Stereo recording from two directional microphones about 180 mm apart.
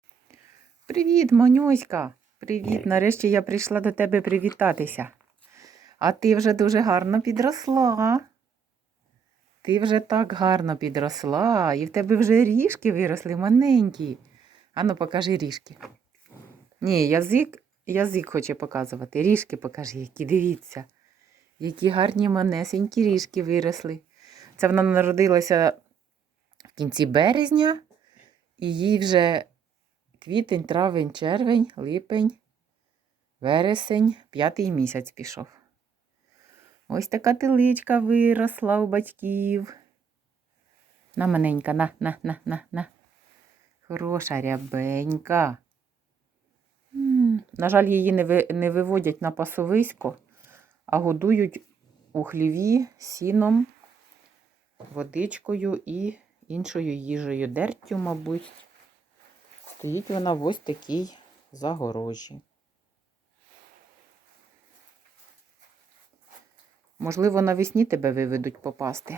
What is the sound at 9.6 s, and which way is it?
Speech, 25° right (ahead or behind).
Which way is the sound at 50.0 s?
15° right (ahead or behind).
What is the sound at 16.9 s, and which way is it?
Speech, 15° right (ahead or behind).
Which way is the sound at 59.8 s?
15° left (ahead or behind).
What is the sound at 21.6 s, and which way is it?
Speech, 25° right (ahead or behind).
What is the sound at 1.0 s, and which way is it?
Speech, 15° right (ahead or behind).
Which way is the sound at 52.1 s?
10° right (ahead or behind).